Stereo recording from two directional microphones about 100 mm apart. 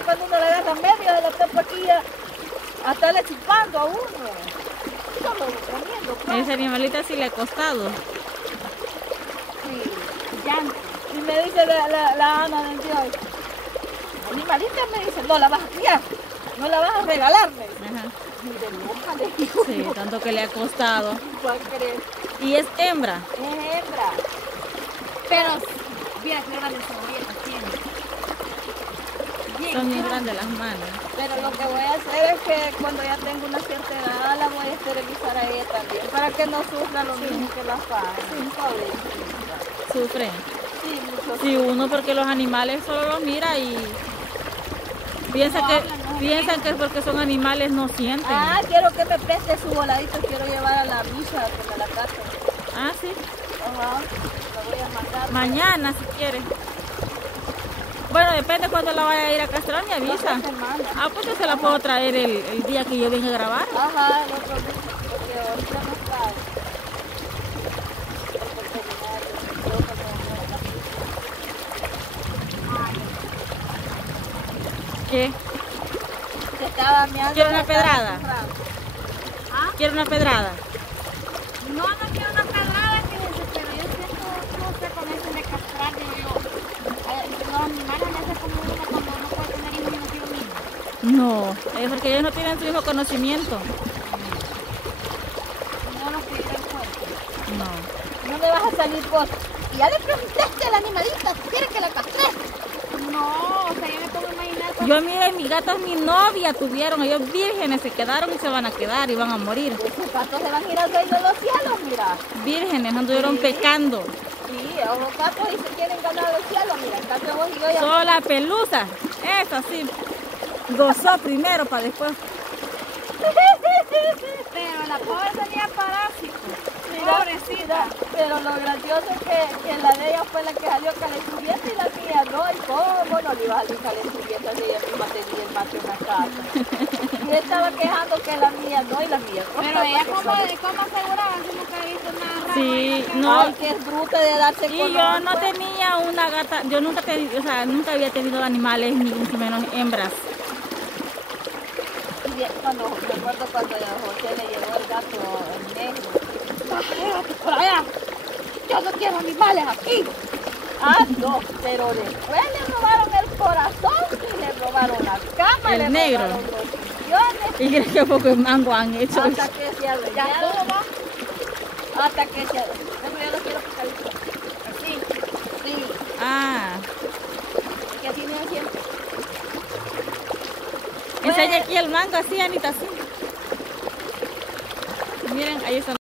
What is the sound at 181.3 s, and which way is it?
A woman's voice, 5° left (ahead or behind).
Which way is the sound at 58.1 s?
15° left (ahead or behind).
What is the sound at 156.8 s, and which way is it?
Speech, 10° right (ahead or behind).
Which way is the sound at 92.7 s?
5° left (ahead or behind).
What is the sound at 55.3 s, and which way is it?
Speech, 20° left (ahead or behind).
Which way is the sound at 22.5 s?
Centre (ahead or behind).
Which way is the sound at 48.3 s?
20° right (ahead or behind).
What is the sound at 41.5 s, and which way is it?
Speech, 5° right (ahead or behind).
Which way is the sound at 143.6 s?
30° right (ahead or behind).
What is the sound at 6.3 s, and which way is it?
Speech, 10° left (ahead or behind).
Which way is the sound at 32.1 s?
35° right (ahead or behind).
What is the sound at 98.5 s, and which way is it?
Speech, 30° right (ahead or behind).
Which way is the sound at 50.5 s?
35° right (ahead or behind).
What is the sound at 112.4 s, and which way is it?
Speech, 5° left (ahead or behind).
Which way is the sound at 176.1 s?
5° right (ahead or behind).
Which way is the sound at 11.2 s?
20° right (ahead or behind).